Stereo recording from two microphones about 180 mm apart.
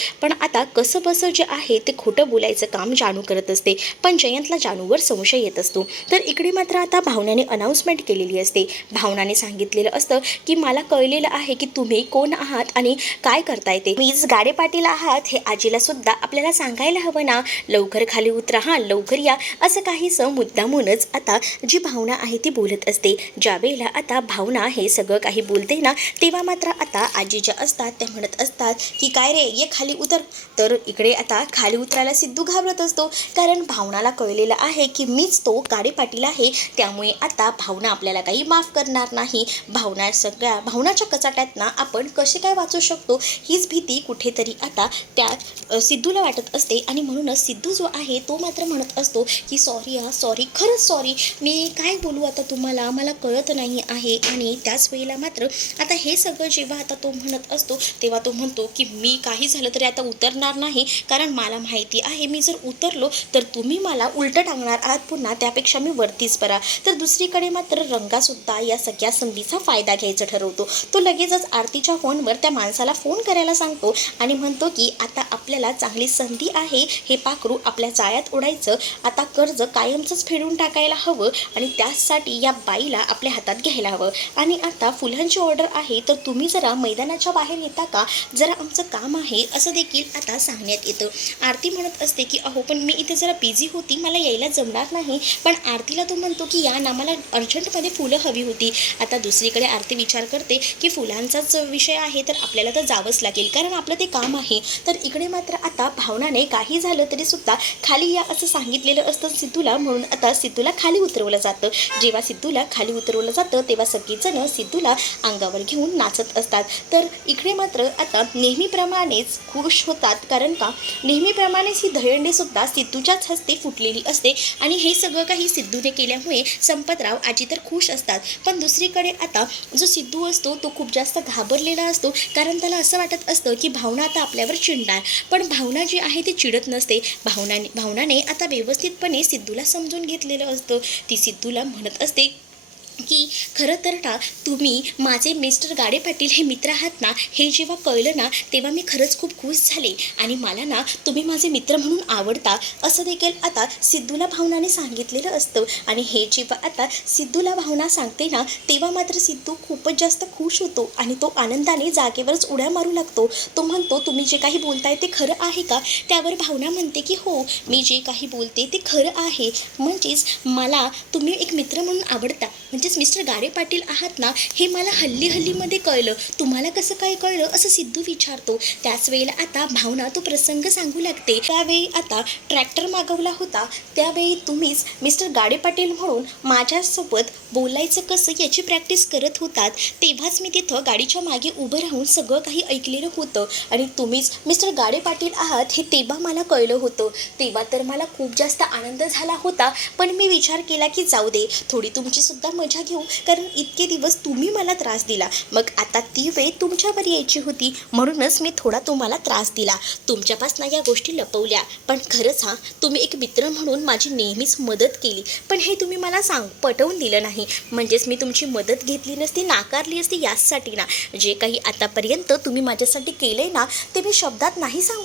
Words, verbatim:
पण आता कसं बसं जे आहे ते खोटं बोलायचं काम जानू करत असते, पण जयंतला जानूवर संशय येत असतो. तर इकडे मात्र आता भावनाने अनाउन्समेंट केलेली असते. भावनाने सांगितलेलं असतं की मला कळलेलं आहे की तुम्ही कोण आहात आणि काय करताय ते. मीच गाडे पाटील आहात हे आजीला सुद्धा आपल्याला सांगायला हवं ना. लवकर खाली उतरा, हां लवकर या, असं काहीसं मुद्दामूनच आता जी भावना आहे ती बोलत असते. ज्यावेळेला आता भावना हे सगळं काही बोलते ना, तेव्हा मात्र आता आजी ज्या असतात त्या म्हणत असतात की काय रे ये खाली उतर. तर इकडे आता खाली उतरायला सिद्धू घाबरत असतो, कारण भावनाला कळलेलं आहे की मीच तो गाडे पाटील आहे. त्यामुळे आता भावना आपल्याला काही माफ करणार नाही. भावना सगळ्या भावनाच्या कचाट्यातना आपण कसे काय वाचू शकतो हीच भीती कुठेतरी आता त्या सिद्धूला वाटत असते. आणि म्हणूनच सिद्धू जो आहे तो मात्र म्हणत असतो की सॉरी हा सॉरी, खरंच सॉरी, मी काय बोलू आता तुम्हाला, मला कळत नाही आहे. आणि त्याच वेळेला मात्र आता हे सगळं जेव्हा आता तो म्हणत असतो तेव्हा तो म्हणतो की मी काही झालं तरी आता उतरणार नाही, कारण मला माहिती आहे मी जर उतरलो तर तुम्ही मला उलटं टांगणार आहात पुन्हा, त्यापेक्षा मी वरतीच परा. तर दुसरीकडे मात्र रंगासुद्धा या सगळ्या संधीचा फायदा घ्यायचा ठरवतो. तो लगेचच आरतीच्या फोनवर त्या माणसाला फोन करायला सांगतो आणि म्हणतो की आता आपल्याला चांगली संधी आहे, हे पाखरू आपल्या जाळ्यात ओढायचं, आता कर्ज कायमचंच फेडून टाकायला हवं आणि त्यासाठी या बाईला आपल्या हातात घ्यायला हवं. आणि आता फुलांची ऑर्डर आहे तर तुम्ही जरा मैदानाच्या बाहेर येता का, जरा आमचं काम आहे, असं देखील आता सांगण्यात येतं. आरती म्हणत असते की अहो पण मी इथे जरा बिझी होती, मला यायला जमणार नाही. पण आरतीला तो म्हणतो की या ना, मला अर्जंटमध्ये फुलं हवी होती. आता दुसरीकडे आरती विचार करते की फुलांचाच विषय आहे तर आपल्याला तर जावंच लागेल, कारण आपलं ते काम आहे. तर इकडे मात्र आता भावनाने काही झालं तरी सुद्धा खाली या असं सांगितलेलं असतं सिद्धूला, म्हणून आता सिद्धूला खाली उतरवलं जातं. जेव्हा सिद्धूला खाली उतरवलं जातं तेव्हा सगळीजणं सिद्धूला अंगावर घेऊन नाचत असतात. तर इकडे मात्र आता नेहमीप्रमाणेच खुश होतात, कारण का नेहमीप्रमाणेच ही दहीहंडीसुद्धा सिद्धूच्याच हस्ते फुटलेली असते. आणि हे सगळं काही सिद्धूने केल्यामुळे संपतराव आजी तर खुश असतात. पण दुसरीकडे आता जो सिद्धू असतो तो खूप जास्त घाबरलेला असतो, कारण त्याला असं वाटत असतं की भावना आता आपल्यावर चिडणार. पण भावना जी आहे ती चिडत नसते. भावनाने भावनाने आता व्यवस्थितपणे सिद्धूला समजून घेतलेलं असतं. ती सिद्धूला म्हणत असते की खरं तर ना तुम्ही माझे मिस्टर गाडे पाटील हे मित्र आहात ना, हे जेव्हा कळलं ना तेव्हा मी खरंच खूप खुश झाले आणि मला ना तुम्ही माझे मित्र म्हणून आवडता, असं देखील आता सिद्धूला भावनाने सांगितलेलं असतं. आणि हे जेव्हा आता सिद्धूला भावना सांगते ना तेव्हा मात्र सिद्धू खूपच जास्त खुश होतो आणि तो आनंदाने जागेवरच उड्या मारू लागतो. तो म्हणतो तुम्ही जे काही बोलताय ते खरं आहे का. त्यावर भावना म्हणते की हो मी जे काही बोलते ते खरं आहे, म्हणजेच मला तुम्ही एक मित्र म्हणून आवडता, म्हणजेच मिस्टर गाडे पाटील आहात ना हे मला हल्ली हल्लीमध्ये कळलं, तुम्हाला कसं काय कळलं असं सिद्धू विचारतो. त्याच वेळेला आता भावना तो प्रसंग सांगू लागते. त्यावेळी आता ट्रॅक्टर मागवला होता त्यावेळी तुम्हीच मिस्टर गाडे पाटील म्हणून माझ्यासोबत बोलायचं कसं याची प्रॅक्टिस करत होतात, तेव्हाच मी तिथं गाडीच्या मागे उभं राहून सगळं काही ऐकलेलं होतं आणि तुम्हीच मिस्टर गाडे पाटील आहात हे तेव्हा मला कळलं होतं. तेव्हा तर मला खूप जास्त आनंद झाला होता, पण मी विचार केला की जाऊ दे थोडी तुमचीसुद्धा मजा घेऊ, कारण इतके दिवस तुम्ही मला त्रास दिला, मग आता ती वेळ तुमच्यावर यायची होती, म्हणूनच मी थोडा तुम्हाला त्रास दिला, तुमच्यापासून या गोष्टी लपवल्या. पण खरंच हा तुम्ही एक मित्र म्हणून माझी नेहमीच मदत केली, पण हे तुम्ही मला सांग पटवून दिलं नाही, म्हणजेच मी तुमची मदत घेतली नसती, नाकारली असती. यासाठी ना जे काही आतापर्यंत तुम्ही माझ्यासाठी केलंय ना ते मी शब्दात नाही सांगू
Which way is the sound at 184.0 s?
20° right (ahead or behind).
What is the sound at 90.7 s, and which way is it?
A woman's voice, 50° right (ahead or behind).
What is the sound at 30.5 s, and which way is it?
A woman's voice, 15° right (ahead or behind).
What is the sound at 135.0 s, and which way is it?
A woman's voice, 45° right (ahead or behind).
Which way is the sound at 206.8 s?
35° right (ahead or behind).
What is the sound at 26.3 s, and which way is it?
A woman's voice, centre (ahead or behind).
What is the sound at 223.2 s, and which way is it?
A woman's voice, 10° left (ahead or behind).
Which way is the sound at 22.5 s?
10° right (ahead or behind).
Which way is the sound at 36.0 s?
20° right (ahead or behind).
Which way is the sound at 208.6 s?
5° right (ahead or behind).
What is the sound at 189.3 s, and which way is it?
A woman's voice, 50° right (ahead or behind).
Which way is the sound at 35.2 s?
35° right (ahead or behind).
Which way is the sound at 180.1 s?
50° right (ahead or behind).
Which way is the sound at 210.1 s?
35° right (ahead or behind).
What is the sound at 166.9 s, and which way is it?
A woman's voice, 50° right (ahead or behind).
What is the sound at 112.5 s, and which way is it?
Speech, 25° right (ahead or behind).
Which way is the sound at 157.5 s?
30° right (ahead or behind).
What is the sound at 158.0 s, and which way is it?
Speech, 30° right (ahead or behind).